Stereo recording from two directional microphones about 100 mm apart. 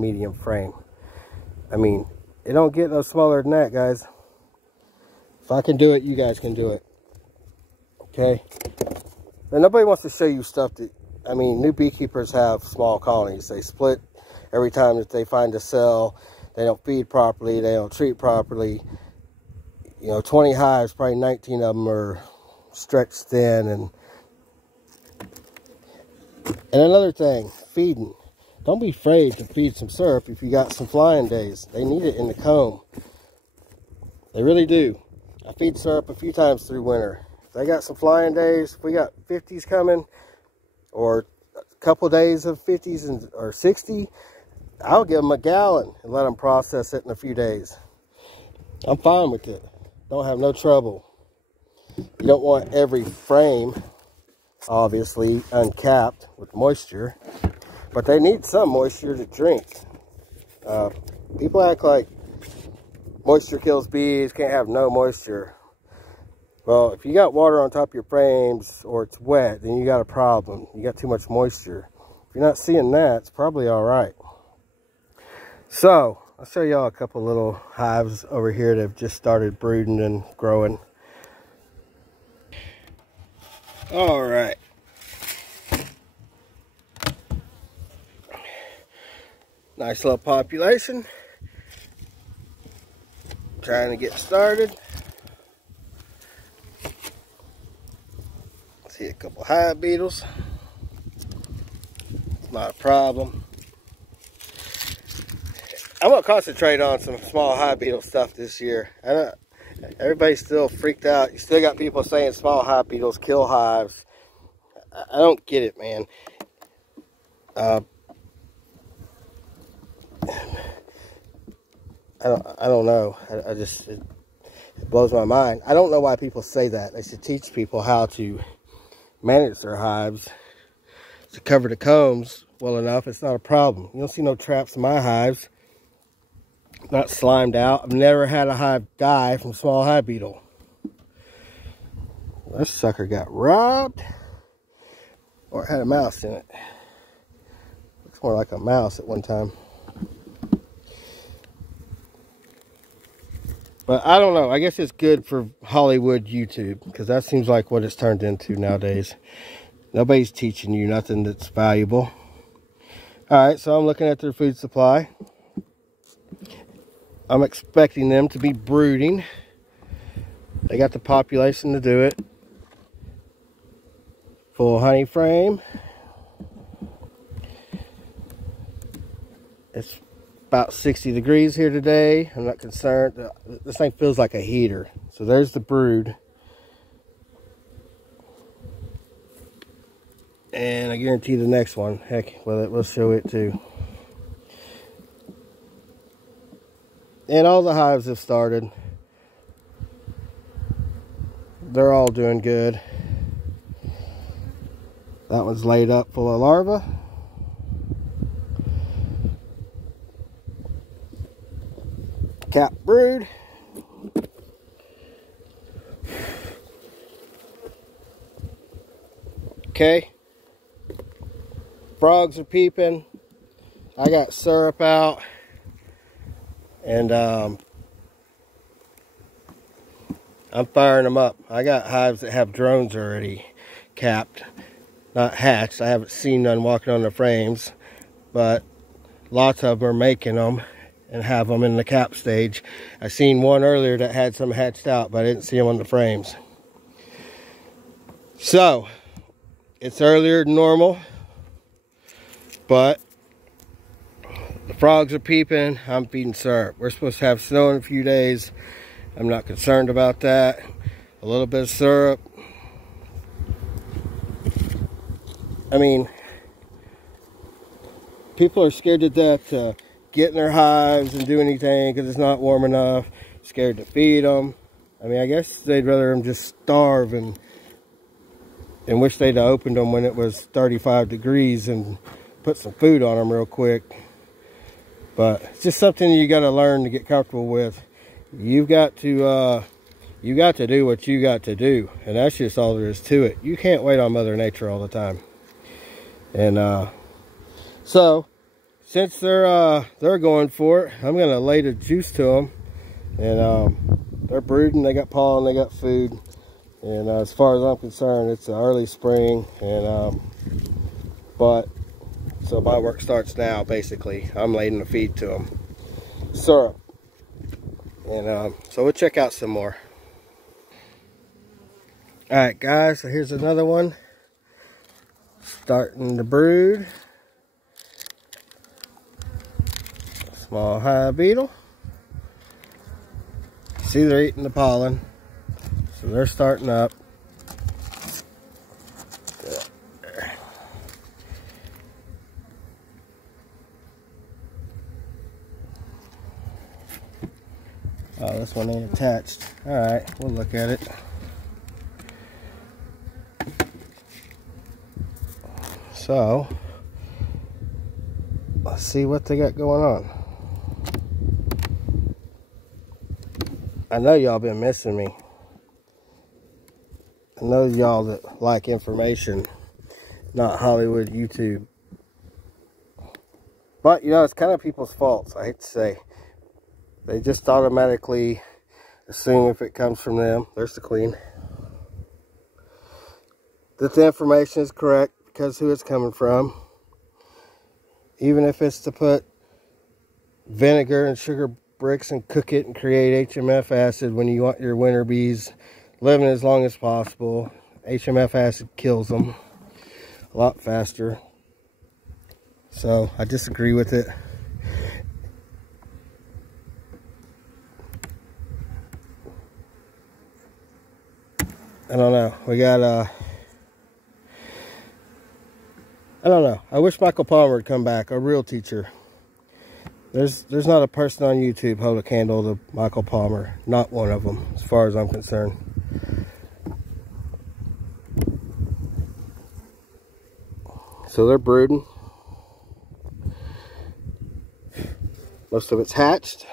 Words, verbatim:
medium frame. I mean, it don't get no smaller than that, guys. If I can do it, you guys can do it. Okay? And nobody wants to show you stuff that, I mean, new beekeepers have small colonies. They split every time that they find a cell. They don't feed properly. They don't treat properly. You know, twenty hives, probably nineteen of them are stretched thin. And, and another thing, feeding. Don't be afraid to feed some syrup if you got some flying days. They need it in the comb. They really do. I feed syrup a few times through winter. If they got some flying days, if we got fifties coming, or a couple days of fifties and or sixty, I'll give them a gallon and let them process it in a few days. I'm fine with it. Don't have no trouble. You don't want every frame, obviously, uncapped with moisture. But they need some moisture to drink. Uh, people act like moisture kills bees, can't have no moisture. Well, if you got water on top of your frames or it's wet, then you got a problem. You got too much moisture. If you're not seeing that, it's probably all right. So, I'll show y'all a couple little hives over here that have just started brooding and growing. All right. Nice little population. Trying to get started. See a couple hive beetles. It's not a problem. I'm gonna concentrate on some small hive beetle stuff this year. I don't, everybody's still freaked out. You still got people saying small hive beetles kill hives. I don't get it, man. Uh, I don't, I don't know. I, I just, it, it blows my mind. I don't know why people say that. They should teach people how to manage their hives, to cover the combs well enough. It's not a problem. You don't see no traps in my hives. Not slimed out. I've never had a hive die from small hive beetle. This sucker got robbed, or it had a mouse in it. Looks more like a mouse at one time. But I don't know. I guess it's good for Hollywood YouTube, because that seems like what it's turned into nowadays. Nobody's teaching you nothing that's valuable. All right, so I'm looking at their food supply. I'm expecting them to be brooding. They got the population to do it. Full honey frame. It's about sixty degrees here today. I'm not concerned. This thing feels like a heater. So there's the brood. And I guarantee the next one, heck, well, we'll show it too. And all the hives have started. They're all doing good. That one's laid up full of larvae. Cap brood. Okay. Frogs are peeping. I got syrup out. And um, I'm firing them up. I got hives that have drones already capped, not hatched. I haven't seen none walking on the frames, but lots of them are making them and have them in the cap stage. I seen one earlier that had some hatched out, but I didn't see them on the frames. So it's earlier than normal, but the frogs are peeping. I'm feeding syrup. We're supposed to have snow in a few days. I'm not concerned about that. A little bit of syrup. I mean, people are scared to death to get in their hives and do anything because it's not warm enough. Scared to feed them. I mean, I guess they'd rather them just starve and and wish they'd have opened them when it was thirty-five degrees and put some food on them real quick. But it's just something you got to learn to get comfortable with. You've got to uh, you got to do what you got to do, and that's just all there is to it. You can't wait on Mother Nature all the time. And uh, so, since they're uh, they're going for it, I'm gonna lay the juice to them, and um, they're brooding. They got pollen, they got food, and uh, as far as I'm concerned, it's early spring, and um, but so my work starts now. Basically, I'm laying the feed to them, syrup. And um, so we'll check out some more. Alright guys, so here's another one. Starting to brood. Small hive beetle. See, they're eating the pollen. So they're starting up. Oh, this one ain't attached. Alright, we'll look at it. So, let's see what they got going on. I know y'all been missing me. I know y'all that like information, not Hollywood YouTube. But, you know, it's kind of people's faults, I hate to say. They just automatically assume if it comes from them, there's the queen, that the information is correct because who it's coming from. Even if it's to put vinegar and sugar bricks and cook it and create H M F acid when you want your winter bees living as long as possible. H M F acid kills them a lot faster. So I disagree with it. I don't know. We got, uh, I don't know. I wish Michael Palmer would come back, a real teacher. There's there's not a person on YouTube hold a candle to Michael Palmer. Not one of them, as far as I'm concerned. So they're brooding. Most of it's hatched.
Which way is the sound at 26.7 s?
45° left (ahead or behind).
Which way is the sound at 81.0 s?
15° left (ahead or behind).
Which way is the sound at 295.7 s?
15° left (ahead or behind).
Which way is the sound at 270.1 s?
30° left (ahead or behind).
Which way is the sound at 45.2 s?
45° left (ahead or behind).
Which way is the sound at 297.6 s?
45° left (ahead or behind).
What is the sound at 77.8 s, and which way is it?
Speech, centre (ahead or behind).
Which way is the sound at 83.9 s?
10° left (ahead or behind).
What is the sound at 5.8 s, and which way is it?
Speech, 90° left.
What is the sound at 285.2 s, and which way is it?
Speech, 20° left (ahead or behind).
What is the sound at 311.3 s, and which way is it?
Speech, 40° left (ahead or behind).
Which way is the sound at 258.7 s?
15° left (ahead or behind).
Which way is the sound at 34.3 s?
85° left.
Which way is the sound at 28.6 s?
90° left.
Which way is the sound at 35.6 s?
40° left (ahead or behind).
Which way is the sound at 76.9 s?
25° left (ahead or behind).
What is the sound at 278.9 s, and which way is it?
Speech, 15° left (ahead or behind).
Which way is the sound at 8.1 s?
90° left.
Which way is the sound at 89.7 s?
15° left (ahead or behind).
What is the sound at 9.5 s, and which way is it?
Speech, 15° left (ahead or behind).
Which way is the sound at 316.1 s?
35° left (ahead or behind).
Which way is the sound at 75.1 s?
15° left (ahead or behind).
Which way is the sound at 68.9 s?
25° left (ahead or behind).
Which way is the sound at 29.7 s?
50° left (ahead or behind).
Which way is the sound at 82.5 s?
10° left (ahead or behind).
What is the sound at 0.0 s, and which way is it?
Speech, 20° left (ahead or behind).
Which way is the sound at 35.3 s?
65° left (ahead or behind).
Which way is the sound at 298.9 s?
15° left (ahead or behind).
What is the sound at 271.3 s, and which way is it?
Speech, 25° left (ahead or behind).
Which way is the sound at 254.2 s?
5° left (ahead or behind).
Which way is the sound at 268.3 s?
60° left (ahead or behind).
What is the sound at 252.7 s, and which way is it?
Speech, centre (ahead or behind).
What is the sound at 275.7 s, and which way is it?
Speech, 15° left (ahead or behind).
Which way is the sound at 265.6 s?
25° left (ahead or behind).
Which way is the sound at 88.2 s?
15° left (ahead or behind).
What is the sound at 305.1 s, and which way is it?
Speech, 35° left (ahead or behind).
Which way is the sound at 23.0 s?
30° left (ahead or behind).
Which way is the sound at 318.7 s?
5° right (ahead or behind).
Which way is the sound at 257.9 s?
35° left (ahead or behind).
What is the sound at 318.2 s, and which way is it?
Speech, 15° left (ahead or behind).